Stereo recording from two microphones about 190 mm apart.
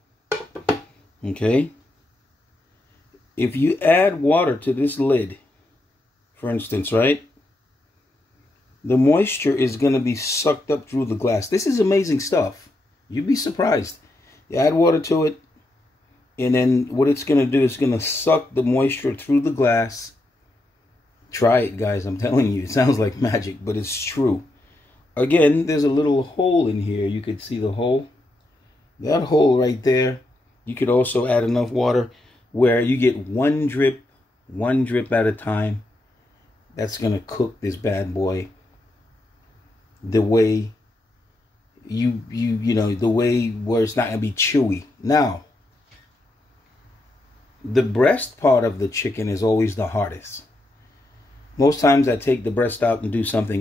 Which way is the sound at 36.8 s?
20° left (ahead or behind).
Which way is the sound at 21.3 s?
15° left (ahead or behind).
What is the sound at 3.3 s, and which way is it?
Speech, 10° left (ahead or behind).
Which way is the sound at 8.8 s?
10° left (ahead or behind).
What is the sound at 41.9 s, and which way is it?
Speech, 20° left (ahead or behind).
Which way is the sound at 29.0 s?
20° left (ahead or behind).